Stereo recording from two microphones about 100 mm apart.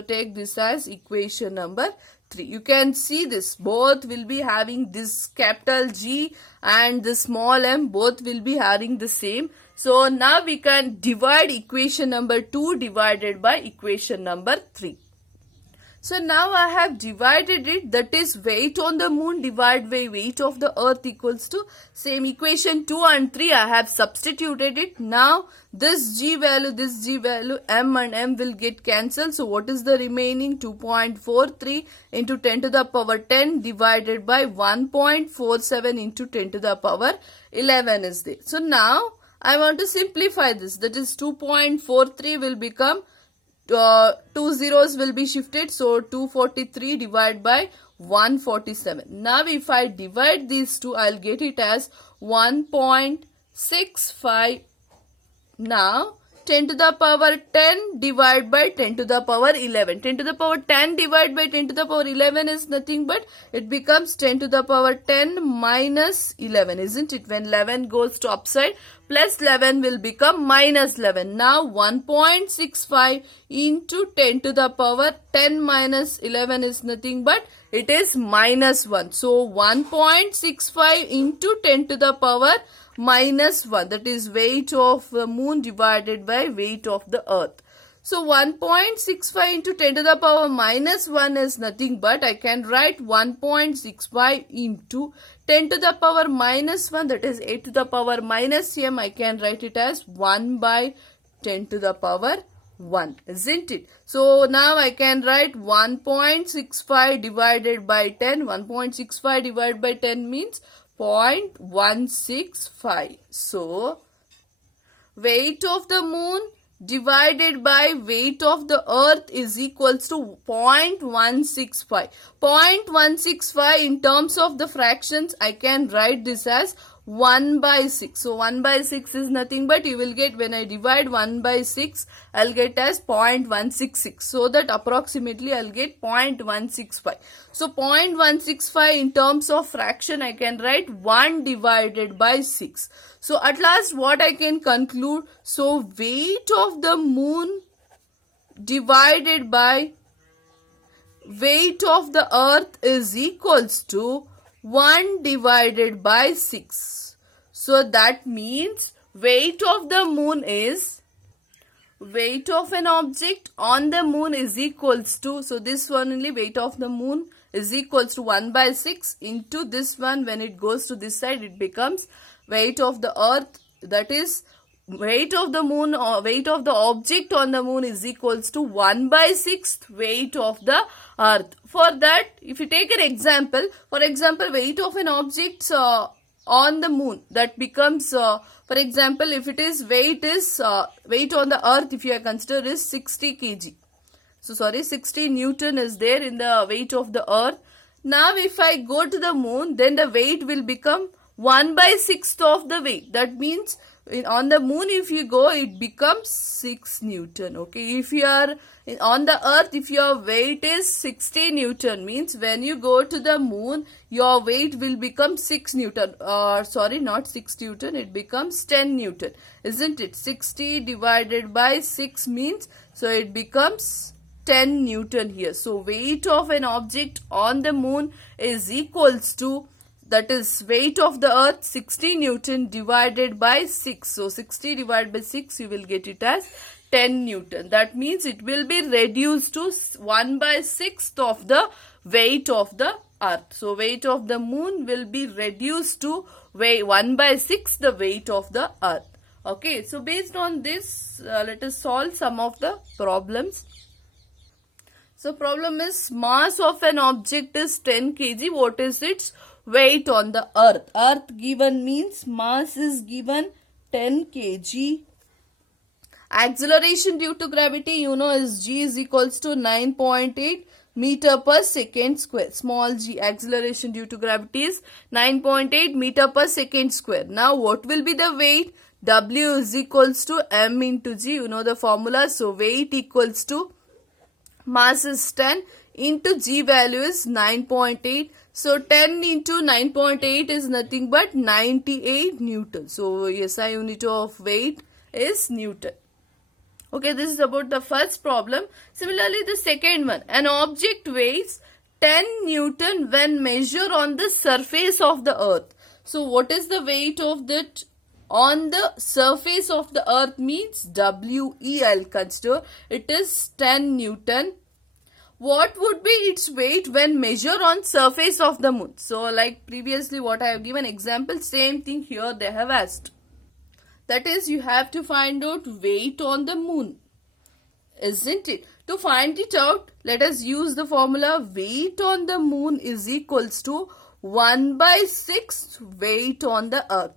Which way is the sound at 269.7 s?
45° left (ahead or behind).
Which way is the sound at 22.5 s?
30° left (ahead or behind).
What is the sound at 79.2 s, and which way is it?
Speech, 45° left (ahead or behind).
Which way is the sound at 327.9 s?
50° left (ahead or behind).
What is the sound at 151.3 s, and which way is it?
Speech, 35° left (ahead or behind).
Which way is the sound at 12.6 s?
30° left (ahead or behind).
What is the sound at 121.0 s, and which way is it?
A woman's voice, 40° left (ahead or behind).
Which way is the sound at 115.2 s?
30° left (ahead or behind).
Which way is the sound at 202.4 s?
20° left (ahead or behind).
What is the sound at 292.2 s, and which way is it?
A woman's voice, 30° left (ahead or behind).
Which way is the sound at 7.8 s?
45° left (ahead or behind).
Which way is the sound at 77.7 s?
25° left (ahead or behind).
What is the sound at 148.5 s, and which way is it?
Speech, 35° left (ahead or behind).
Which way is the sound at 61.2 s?
35° left (ahead or behind).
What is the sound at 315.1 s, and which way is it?
A woman's voice, 45° left (ahead or behind).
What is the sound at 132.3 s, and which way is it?
A woman's voice, 25° left (ahead or behind).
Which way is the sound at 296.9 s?
20° left (ahead or behind).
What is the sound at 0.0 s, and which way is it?
A woman's voice, 45° left (ahead or behind).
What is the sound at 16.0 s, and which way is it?
A woman's voice, 30° left (ahead or behind).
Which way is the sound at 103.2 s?
25° left (ahead or behind).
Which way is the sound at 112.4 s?
45° left (ahead or behind).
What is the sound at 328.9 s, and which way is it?
Speech, 45° left (ahead or behind).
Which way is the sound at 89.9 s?
35° left (ahead or behind).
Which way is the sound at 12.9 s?
20° left (ahead or behind).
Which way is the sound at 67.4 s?
25° left (ahead or behind).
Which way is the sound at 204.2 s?
25° left (ahead or behind).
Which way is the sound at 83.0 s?
30° left (ahead or behind).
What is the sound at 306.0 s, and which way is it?
A woman's voice, 45° left (ahead or behind).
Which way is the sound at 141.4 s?
45° left (ahead or behind).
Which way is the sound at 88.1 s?
35° left (ahead or behind).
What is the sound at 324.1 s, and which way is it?
A woman's voice, 35° left (ahead or behind).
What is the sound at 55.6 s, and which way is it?
A woman's voice, 45° left (ahead or behind).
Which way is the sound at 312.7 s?
55° left (ahead or behind).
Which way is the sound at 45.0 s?
35° left (ahead or behind).